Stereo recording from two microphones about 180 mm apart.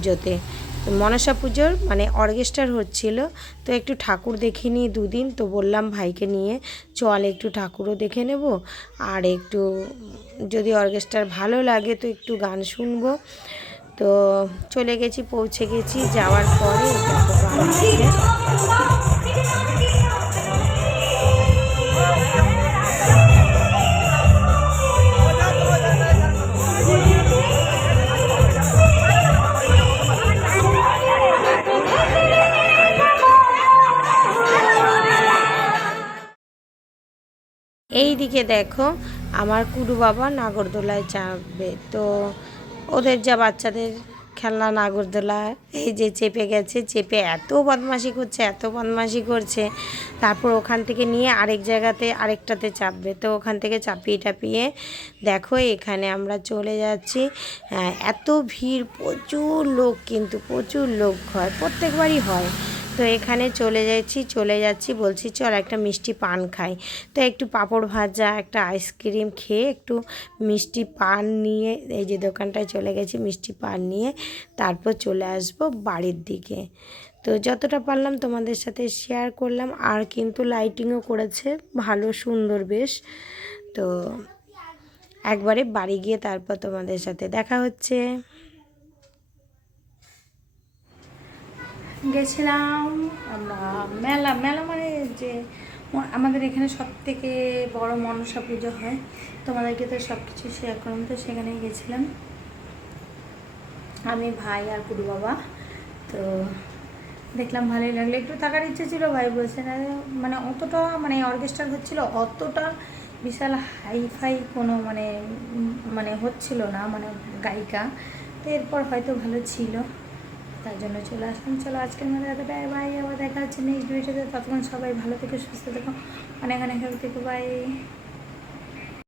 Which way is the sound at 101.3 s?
5° right (ahead or behind).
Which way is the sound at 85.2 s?
5° left (ahead or behind).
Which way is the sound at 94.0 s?
5° right (ahead or behind).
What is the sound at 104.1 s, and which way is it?
A woman's voice, 15° right (ahead or behind).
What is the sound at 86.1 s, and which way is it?
A woman's voice, 5° left (ahead or behind).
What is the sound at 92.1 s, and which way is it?
A woman's voice, 15° right (ahead or behind).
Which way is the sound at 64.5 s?
5° left (ahead or behind).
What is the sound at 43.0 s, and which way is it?
A woman's voice, centre (ahead or behind).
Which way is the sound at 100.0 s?
15° right (ahead or behind).